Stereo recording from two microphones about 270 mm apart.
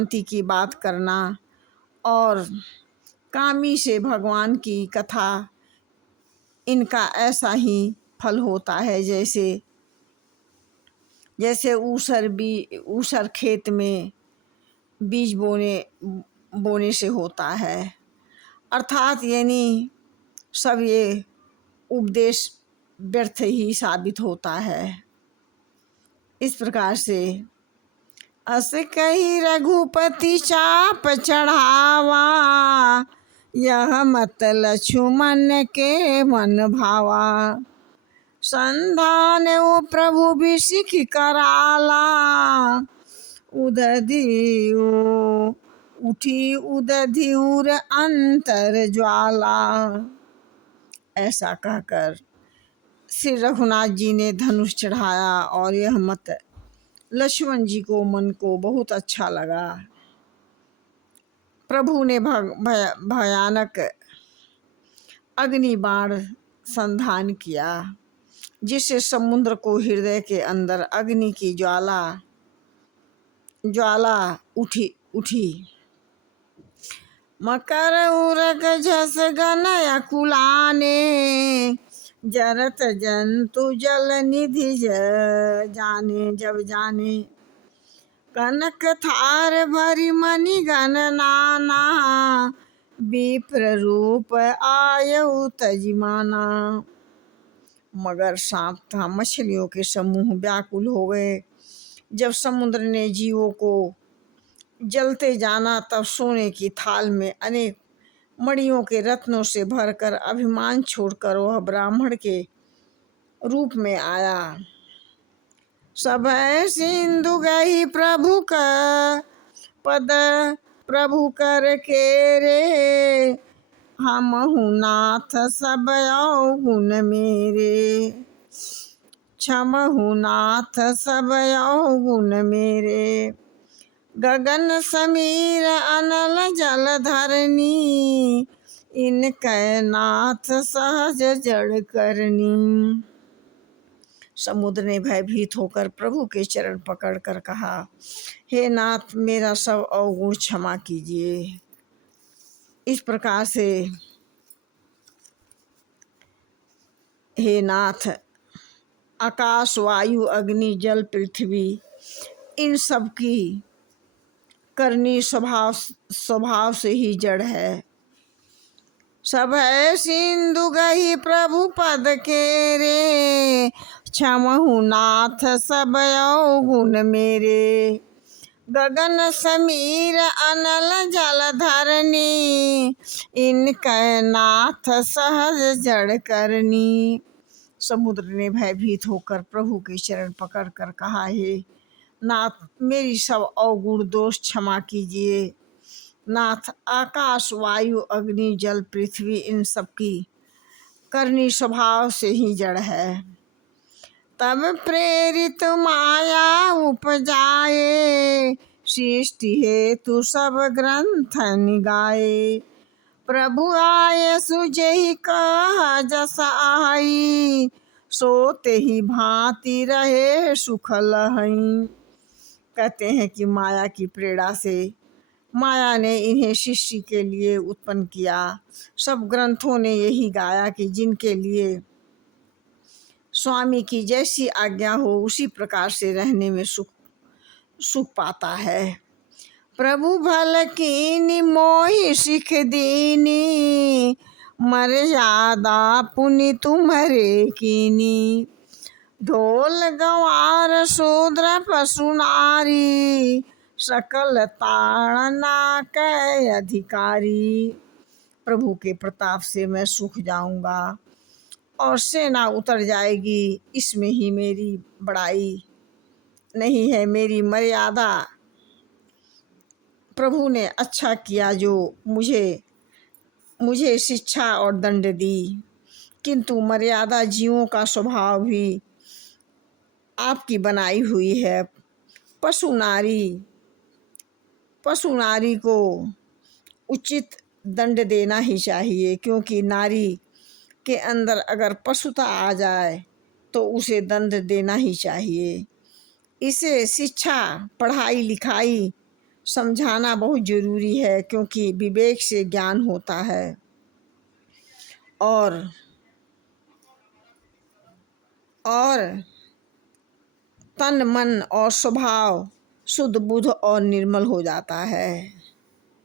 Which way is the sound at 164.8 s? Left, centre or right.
Right.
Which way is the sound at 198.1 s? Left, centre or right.
Right.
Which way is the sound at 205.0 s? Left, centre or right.
Right.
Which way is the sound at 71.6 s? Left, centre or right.
Right.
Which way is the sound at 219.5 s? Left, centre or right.
Right.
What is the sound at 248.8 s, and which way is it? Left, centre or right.
Speech, right.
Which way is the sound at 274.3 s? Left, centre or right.
Right.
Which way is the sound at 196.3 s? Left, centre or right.
Right.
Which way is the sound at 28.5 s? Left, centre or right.
Right.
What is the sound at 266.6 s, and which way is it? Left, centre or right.
Speech, right.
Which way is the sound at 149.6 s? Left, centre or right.
Right.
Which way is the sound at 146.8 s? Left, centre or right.
Right.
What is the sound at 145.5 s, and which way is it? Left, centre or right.
Speech, right.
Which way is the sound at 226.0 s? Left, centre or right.
Right.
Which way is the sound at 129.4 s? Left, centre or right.
Right.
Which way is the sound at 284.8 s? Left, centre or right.
Right.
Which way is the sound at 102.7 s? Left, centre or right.
Right.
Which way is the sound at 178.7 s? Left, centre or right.
Right.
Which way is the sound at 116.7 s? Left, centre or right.
Right.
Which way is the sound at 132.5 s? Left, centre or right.
Right.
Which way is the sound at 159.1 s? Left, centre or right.
Right.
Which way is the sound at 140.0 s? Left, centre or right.
Right.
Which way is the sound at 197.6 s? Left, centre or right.
Right.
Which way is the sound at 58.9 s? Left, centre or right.
Right.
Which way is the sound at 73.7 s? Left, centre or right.
Right.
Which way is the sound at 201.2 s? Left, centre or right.
Right.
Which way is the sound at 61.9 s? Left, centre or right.
Right.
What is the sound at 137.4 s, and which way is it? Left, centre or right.
Speech, right.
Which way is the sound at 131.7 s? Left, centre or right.
Right.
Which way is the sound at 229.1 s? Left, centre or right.
Right.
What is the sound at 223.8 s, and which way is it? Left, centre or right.
Speech, right.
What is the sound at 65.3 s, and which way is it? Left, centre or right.
Speech, right.